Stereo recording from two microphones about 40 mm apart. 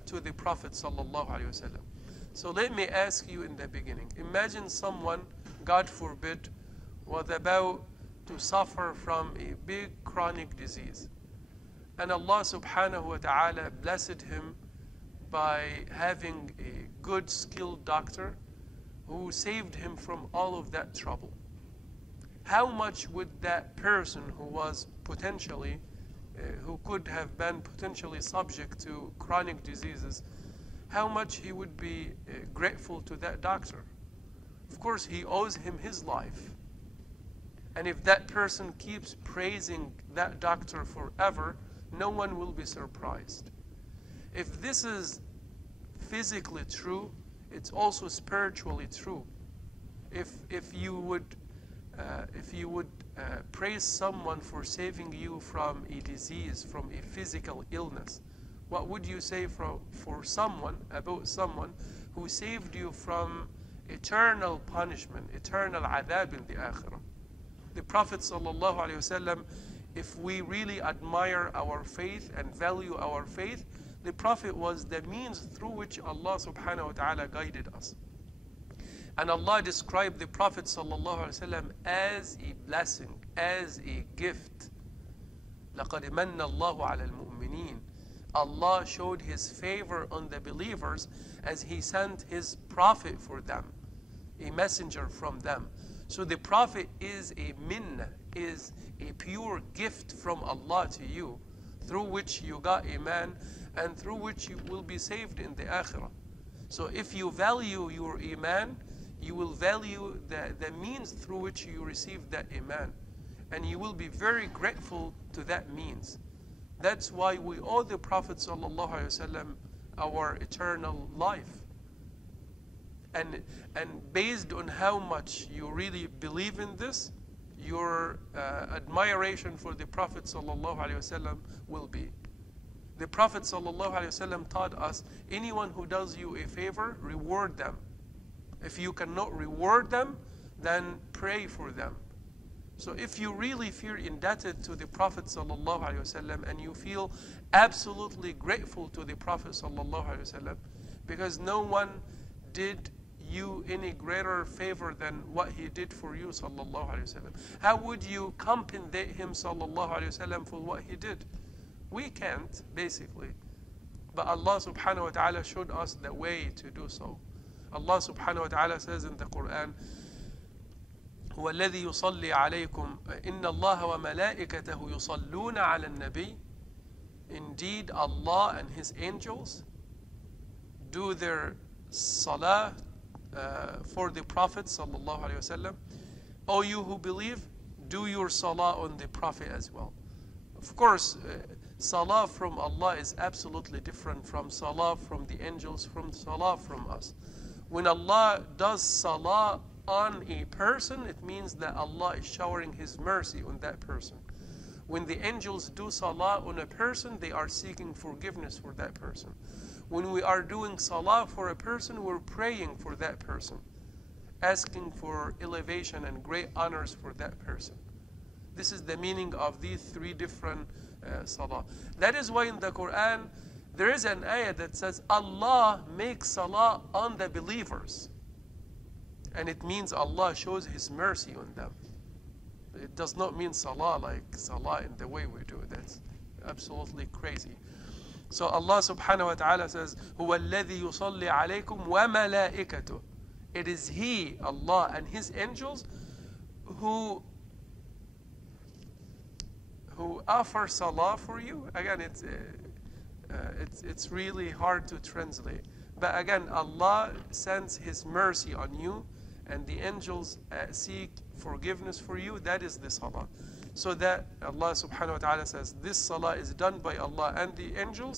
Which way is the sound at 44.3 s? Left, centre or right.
Centre.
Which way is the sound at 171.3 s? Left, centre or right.
Centre.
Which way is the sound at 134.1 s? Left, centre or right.
Centre.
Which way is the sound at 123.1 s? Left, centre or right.
Centre.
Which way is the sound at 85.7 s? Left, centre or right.
Centre.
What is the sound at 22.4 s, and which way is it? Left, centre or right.
Speech, centre.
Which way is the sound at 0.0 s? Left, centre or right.
Centre.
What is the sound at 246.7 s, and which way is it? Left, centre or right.
Speech, centre.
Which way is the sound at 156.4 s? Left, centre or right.
Centre.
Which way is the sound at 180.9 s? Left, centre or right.
Centre.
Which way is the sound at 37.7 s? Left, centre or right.
Centre.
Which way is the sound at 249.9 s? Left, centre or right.
Centre.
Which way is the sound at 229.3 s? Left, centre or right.
Centre.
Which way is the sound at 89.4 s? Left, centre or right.
Centre.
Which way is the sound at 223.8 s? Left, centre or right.
Centre.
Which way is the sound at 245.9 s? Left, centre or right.
Centre.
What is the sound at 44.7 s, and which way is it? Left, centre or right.
Speech, centre.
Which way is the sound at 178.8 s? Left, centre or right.
Centre.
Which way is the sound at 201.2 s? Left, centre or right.
Centre.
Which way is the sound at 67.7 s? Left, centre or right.
Centre.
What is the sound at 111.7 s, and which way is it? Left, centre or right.
Speech, centre.